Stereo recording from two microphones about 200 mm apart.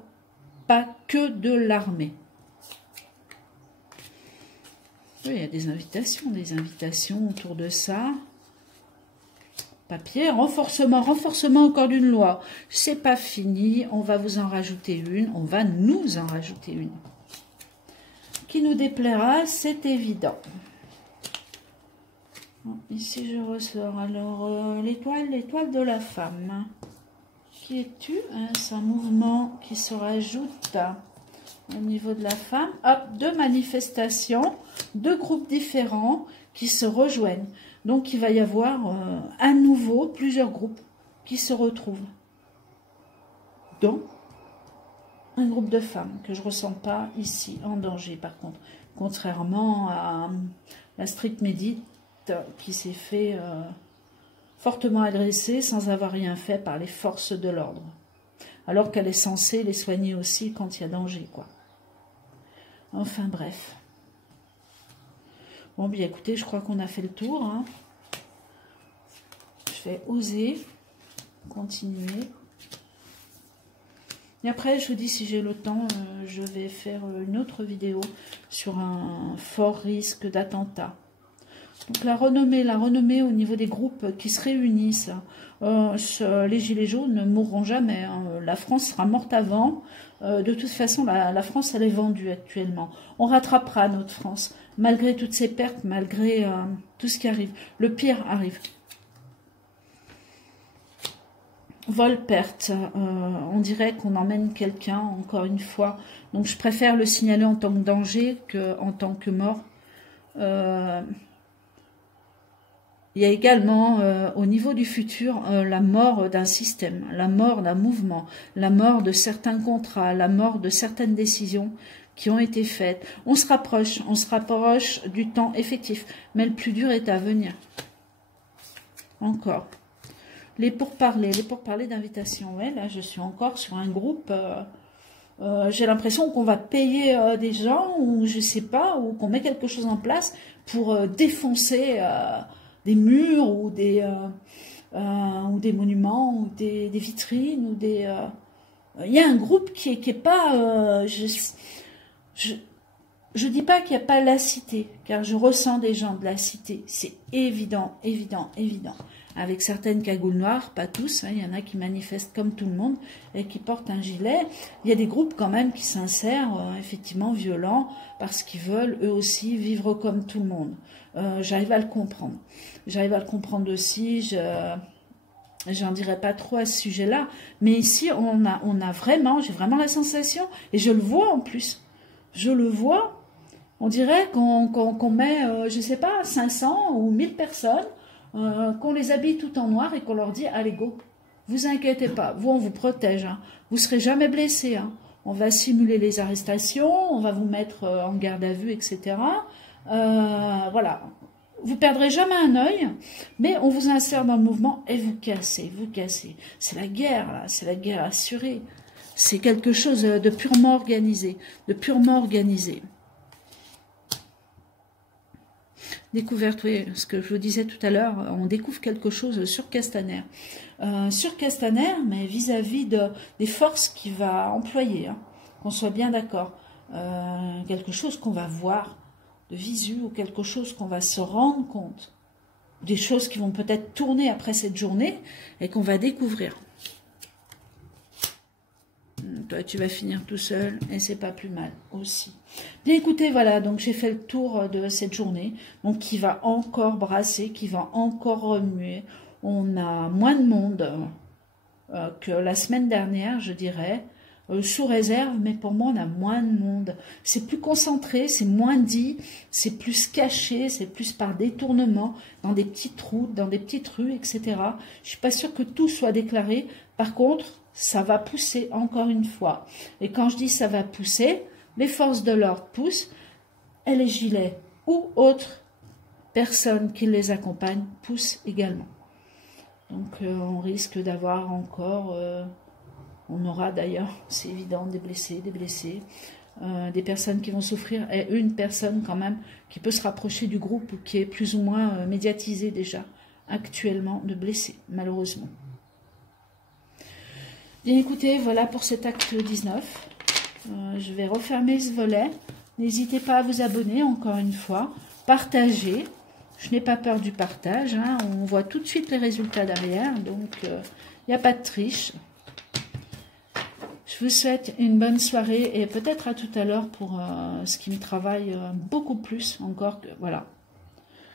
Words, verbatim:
pas que de l'armée. Oui, il y a des invitations, des invitations autour de ça. Papier, renforcement, renforcement encore d'une loi. C'est pas fini, on va vous en rajouter une, on va nous en rajouter une. Qui nous déplaira, c'est évident. Bon, ici je ressors alors euh, l'étoile, l'étoile de la femme. Qui es-tu? Hein, c'est un mouvement qui se rajoute au niveau de la femme. Hop, deux manifestations, deux groupes différents qui se rejoignent. Donc il va y avoir euh, à nouveau plusieurs groupes qui se retrouvent. Dont un groupe de femmes que je ne ressens pas ici en danger par contre. Contrairement à la stricte médite qui s'est fait euh, fortement agresser sans avoir rien fait par les forces de l'ordre. Alors qu'elle est censée les soigner aussi quand il y a danger, quoi. Enfin bref. Bon, bien écoutez, je crois qu'on a fait le tour. Hein. Je vais oser continuer. Et après, je vous dis, si j'ai le temps, euh, je vais faire une autre vidéo sur un fort risque d'attentat. Donc la renommée, la renommée au niveau des groupes qui se réunissent. Euh, les gilets jaunes ne mourront jamais. Hein. La France sera morte avant. Euh, de toute façon, la, la France, elle est vendue actuellement. On rattrapera notre France, malgré toutes ces pertes, malgré euh, tout ce qui arrive. Le pire arrive. Vol, perte. Euh, on dirait qu'on emmène quelqu'un, encore une fois. Donc je préfère le signaler en tant que danger qu'en tant que mort. Euh, Il y a également, euh, au niveau du futur, euh, la mort d'un système, la mort d'un mouvement, la mort de certains contrats, la mort de certaines décisions qui ont été faites. On se rapproche, on se rapproche du temps effectif, mais le plus dur est à venir. Encore. Les pourparlers, les pourparlers d'invitation. Ouais, là, je suis encore sur un groupe... Euh, euh, j'ai l'impression qu'on va payer euh, des gens, ou je sais pas, ou qu'on met quelque chose en place pour euh, défoncer... Euh, des murs ou des, euh, euh, ou des monuments ou des, des vitrines ou des... Euh... Il y a un groupe qui est, qui est pas... Euh, je je, je dis pas qu'il n'y a pas la cité, car je ressens des gens de la cité. C'est évident, évident, évident. Avec certaines cagoules noires, pas tous, hein, il y en a qui manifestent comme tout le monde et qui portent un gilet. Il y a des groupes quand même qui s'insèrent, euh, effectivement violents, parce qu'ils veulent eux aussi vivre comme tout le monde. Euh, j'arrive à le comprendre. J'arrive à le comprendre aussi. Je... j'en dirai pas trop à ce sujet-là, mais ici, on a, on a vraiment, j'ai vraiment la sensation, et je le vois en plus, je le vois, on dirait qu'on qu'on, qu'on met, euh, je sais pas, cinq cents ou mille personnes, euh, qu'on les habille tout en noir et qu'on leur dit, allez go, vous inquiétez pas, vous on vous protège, hein. Vous serez jamais blessés, hein. On va simuler les arrestations, on va vous mettre euh, en garde à vue, et cetera. Euh, voilà, vous perdrez jamais un œil, mais on vous insère dans le mouvement et vous cassez, vous cassez. C'est la guerre, là, c'est la guerre assurée. C'est quelque chose de purement organisé, de purement organisé. Découverte, oui, ce que je vous disais tout à l'heure, on découvre quelque chose sur Castaner. Euh, sur Castaner, mais vis-à-vis de, des forces qu'il va employer, hein, qu'on soit bien d'accord. Euh, quelque chose qu'on va voir de visu ou quelque chose qu'on va se rendre compte. Des choses qui vont peut-être tourner après cette journée et qu'on va découvrir. Toi, tu vas finir tout seul et c'est pas plus mal aussi. Bien écoutez, voilà, donc j'ai fait le tour de cette journée, donc qui va encore brasser, qui va encore remuer. On a moins de monde euh, que la semaine dernière, je dirais, euh, sous réserve, mais pour moi, on a moins de monde. C'est plus concentré, c'est moins dit, c'est plus caché, c'est plus par détournement, dans des petites routes, dans des petites rues, et cetera. Je suis pas sûre que tout soit déclaré. Par contre, ça va pousser encore une fois. Et quand je dis ça va pousser, les forces de l'ordre poussent et les gilets ou autres personnes qui les accompagnent poussent également. Donc euh, on risque d'avoir encore, euh, on aura d'ailleurs, c'est évident, des blessés, des blessés, euh, des personnes qui vont souffrir et une personne quand même qui peut se rapprocher du groupe qui est plus ou moins euh, médiatisé déjà actuellement de blessés, malheureusement. Bien écoutez, voilà pour cet acte dix-neuf. Euh, je vais refermer ce volet. N'hésitez pas à vous abonner, encore une fois. Partagez. Je n'ai pas peur du partage. Hein. On voit tout de suite les résultats derrière. Donc, il euh, n'y a pas de triche. Je vous souhaite une bonne soirée et peut-être à tout à l'heure pour euh, ce qui me travaille euh, beaucoup plus encore que... Voilà.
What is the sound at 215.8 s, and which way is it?
Speech, 50° left (ahead or behind).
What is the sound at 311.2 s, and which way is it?
Speech, 45° left (ahead or behind).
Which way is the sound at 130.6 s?
45° left (ahead or behind).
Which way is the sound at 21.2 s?
Centre (ahead or behind).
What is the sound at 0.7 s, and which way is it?
Speech, 45° left (ahead or behind).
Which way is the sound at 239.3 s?
50° left (ahead or behind).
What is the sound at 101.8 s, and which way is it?
Speech, 40° left (ahead or behind).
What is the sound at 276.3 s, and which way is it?
A woman's voice, 45° left (ahead or behind).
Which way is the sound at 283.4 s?
40° left (ahead or behind).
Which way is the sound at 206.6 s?
45° left (ahead or behind).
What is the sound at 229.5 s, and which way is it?
Speech, 40° left (ahead or behind).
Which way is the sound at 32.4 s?
40° left (ahead or behind).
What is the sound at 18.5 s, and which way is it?
Speech, 40° left (ahead or behind).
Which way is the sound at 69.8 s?
45° left (ahead or behind).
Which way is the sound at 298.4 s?
45° left (ahead or behind).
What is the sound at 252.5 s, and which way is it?
Speech, 40° left (ahead or behind).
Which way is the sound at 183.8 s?
40° left (ahead or behind).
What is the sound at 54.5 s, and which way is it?
A woman's voice, 40° left (ahead or behind).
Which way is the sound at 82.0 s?
40° left (ahead or behind).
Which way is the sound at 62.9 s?
40° left (ahead or behind).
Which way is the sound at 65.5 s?
45° left (ahead or behind).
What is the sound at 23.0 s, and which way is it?
Speech, 45° left (ahead or behind).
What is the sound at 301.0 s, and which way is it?
A woman's voice, 40° left (ahead or behind).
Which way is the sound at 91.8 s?
40° left (ahead or behind).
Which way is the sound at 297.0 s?
40° left (ahead or behind).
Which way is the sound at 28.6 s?
40° left (ahead or behind).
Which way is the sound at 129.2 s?
45° left (ahead or behind).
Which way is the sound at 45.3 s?
40° left (ahead or behind).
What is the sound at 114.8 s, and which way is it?
Speech, 45° left (ahead or behind).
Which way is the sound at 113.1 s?
50° left (ahead or behind).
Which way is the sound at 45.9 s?
40° left (ahead or behind).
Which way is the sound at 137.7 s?
40° left (ahead or behind).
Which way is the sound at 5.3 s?
45° left (ahead or behind).